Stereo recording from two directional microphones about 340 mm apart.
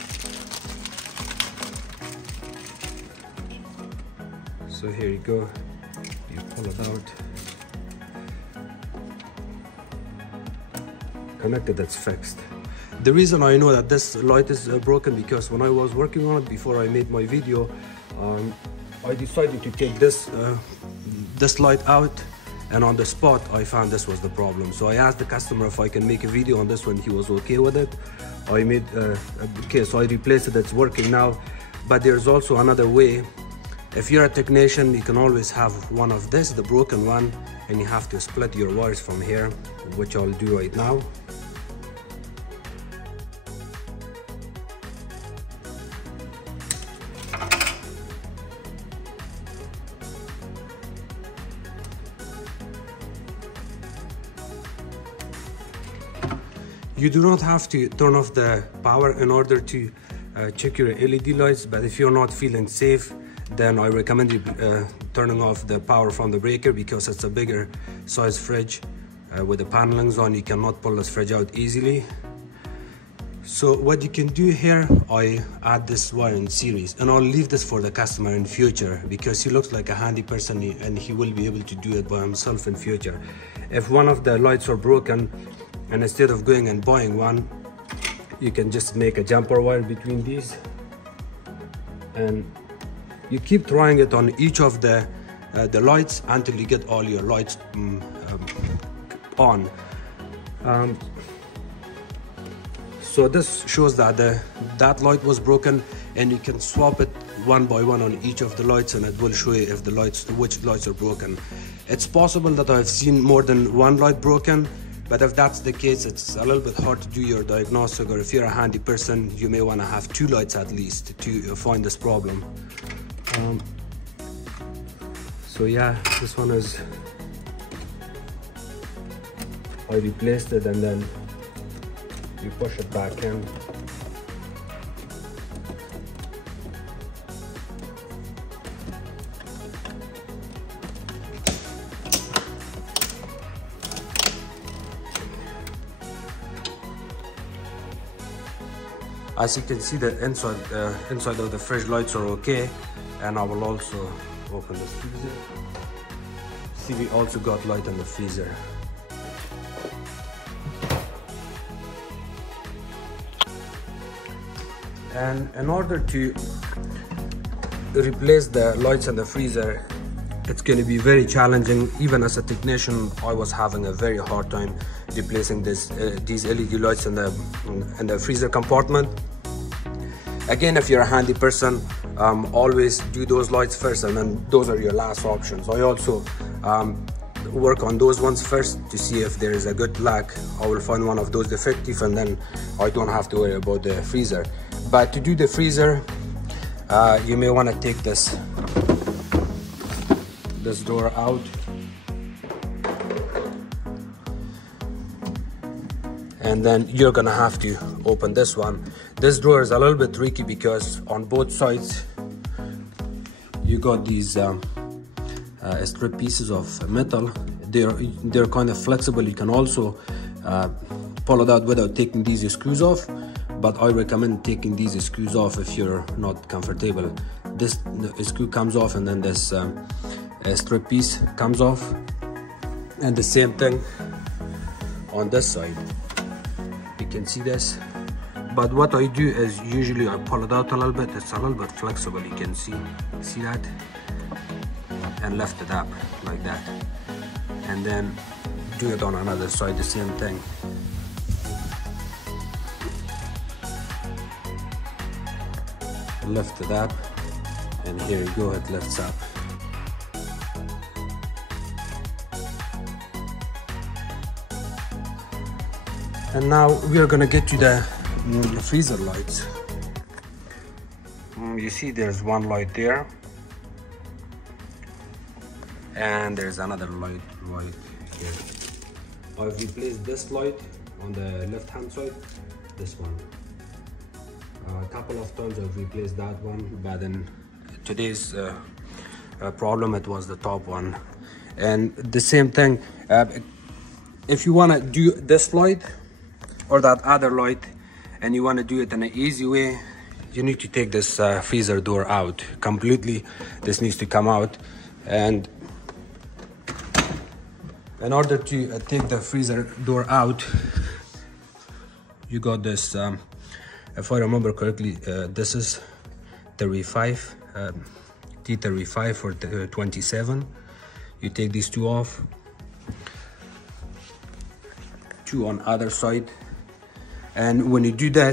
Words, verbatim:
So here you go, you pull it out. Connected, that's fixed. The reason I know that this light is uh, broken because when I was working on it before I made my video, um, I decided to take this uh, this light out, and on the spot I found this was the problem. So I asked the customer if I can make a video on this one. He was okay with it. I made uh, okay, so I replaced it. It's working now. But there's also another way. If you're a technician, you can always have one of this, the broken one, and you have to split your wires from here, which I'll do right now. You do not have to turn off the power in order to uh, check your L E D lights, but if you're not feeling safe, then I recommend you uh, turning off the power from the breaker, because it's a bigger size fridge uh, with the panelings on. You cannot pull this fridge out easily. So what you can do here, I add this wire in series, and I'll leave this for the customer in future because he looks like a handy person and he will be able to do it by himself in future. If one of the lights are broken, and instead of going and buying one, you can just make a jumper wire between these, and you keep trying it on each of the uh, the lights until you get all your lights um, um, on. Um, so this shows that the that light was broken, and you can swap it one by one on each of the lights, and it will show you if the lights which lights are broken. It's possible that I've seen more than one light broken, but if that's the case, it's a little bit hard to do your diagnostic, or if you're a handy person, you may want to have two lights at least to find this problem. Um, so yeah, this one is, I replaced it, and then you push it back in. As you can see, the inside uh, inside of the fridge lights are okay. And I will also open the freezer. See, we also got light in the freezer. And in order to replace the lights in the freezer, it's going to be very challenging. Even as a technician, I was having a very hard time replacing this uh, these L E D lights in the in the freezer compartment. Again, if you're a handy person, um, always do those lights first, and then those are your last options. I also um, work on those ones first to see if there is a good black. I will find one of those defective, and then I don't have to worry about the freezer. But to do the freezer, uh, you may want to take this this door out, and then you're gonna have to open this one. This door is a little bit tricky because on both sides you got these um, uh, strip pieces of metal. They're they're kind of flexible. You can also uh, pull it out without taking these screws off, but I recommend taking these screws off if you're not comfortable. This screw comes off, and then this um, a strip piece comes off, and the same thing on this side. You can see this, but what I do is usually I pull it out a little bit. It's a little bit flexible, you can see see that, and lift it up like that, and then do it on another side, the same thing. Lift it up, and here you go, it lifts up. And now we are gonna get to the mm, freezer lights. Mm, you see there's one light there, and there's another light right here. I've replaced this light on the left hand side, this one. Uh, a couple of times I've replaced that one, but in today's uh, uh, problem it was the top one. And the same thing, uh, if you wanna do this light or that other light, and you want to do it in an easy way, you need to take this uh, freezer door out completely. This needs to come out, and in order to uh, take the freezer door out, you got this, um, if I remember correctly, uh, this is thirty-five, um, T thirty-five or twenty-seven. You take these two off, two on other side. And when you do that,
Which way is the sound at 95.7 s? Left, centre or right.
Left.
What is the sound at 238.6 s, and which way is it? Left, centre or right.
Speech, centre.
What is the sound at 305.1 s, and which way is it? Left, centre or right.
Speech, centre.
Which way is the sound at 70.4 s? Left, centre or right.
Left.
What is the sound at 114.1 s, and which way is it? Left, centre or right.
A man's voice, left.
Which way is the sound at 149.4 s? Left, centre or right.
Centre.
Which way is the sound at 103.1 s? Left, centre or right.
Left.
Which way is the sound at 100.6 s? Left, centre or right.
Left.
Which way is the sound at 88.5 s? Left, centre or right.
Left.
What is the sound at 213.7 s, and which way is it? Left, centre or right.
Speech, centre.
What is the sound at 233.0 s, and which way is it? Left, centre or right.
Speech, left.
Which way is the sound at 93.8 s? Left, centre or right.
Left.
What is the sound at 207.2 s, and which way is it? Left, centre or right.
Speech, left.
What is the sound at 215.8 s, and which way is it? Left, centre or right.
Speech, centre.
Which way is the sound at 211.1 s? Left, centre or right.
Centre.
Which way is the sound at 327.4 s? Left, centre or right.
Centre.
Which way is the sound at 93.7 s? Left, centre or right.
Left.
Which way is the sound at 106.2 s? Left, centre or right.
Left.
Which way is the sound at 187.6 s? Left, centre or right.
Centre.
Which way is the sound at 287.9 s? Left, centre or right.
Centre.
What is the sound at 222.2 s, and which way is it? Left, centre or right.
Speech, centre.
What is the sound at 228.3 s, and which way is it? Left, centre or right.
Speech, centre.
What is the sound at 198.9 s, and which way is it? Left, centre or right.
Music, centre.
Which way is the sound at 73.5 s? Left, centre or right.
Left.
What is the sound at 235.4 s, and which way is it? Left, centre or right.
Speech, centre.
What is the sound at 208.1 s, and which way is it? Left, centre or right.
Speech, centre.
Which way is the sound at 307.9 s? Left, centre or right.
Centre.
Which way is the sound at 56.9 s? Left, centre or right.
Left.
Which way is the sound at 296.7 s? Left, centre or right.
Centre.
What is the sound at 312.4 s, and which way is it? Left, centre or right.
Speech, centre.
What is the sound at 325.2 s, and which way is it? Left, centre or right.
Speech, centre.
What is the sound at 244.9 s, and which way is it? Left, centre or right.
Speech, centre.